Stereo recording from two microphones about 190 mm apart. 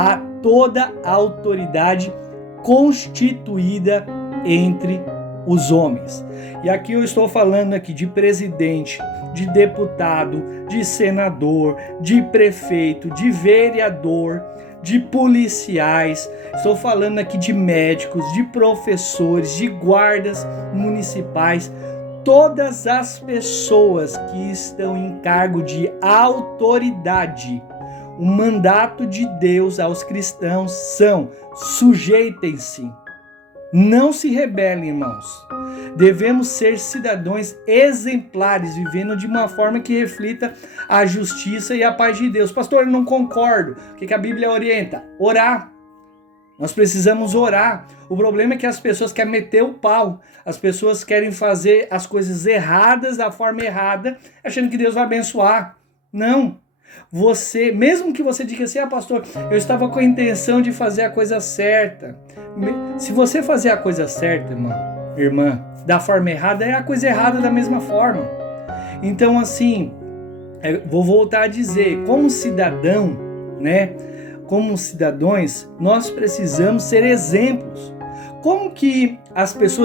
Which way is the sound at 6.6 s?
40° left (ahead or behind).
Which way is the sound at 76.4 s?
40° left (ahead or behind).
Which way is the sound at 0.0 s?
30° left (ahead or behind).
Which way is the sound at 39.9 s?
40° left (ahead or behind).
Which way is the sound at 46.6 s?
40° left (ahead or behind).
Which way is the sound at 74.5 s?
40° left (ahead or behind).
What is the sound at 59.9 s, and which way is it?
Speech, 40° left (ahead or behind).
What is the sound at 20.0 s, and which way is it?
Speech, 40° left (ahead or behind).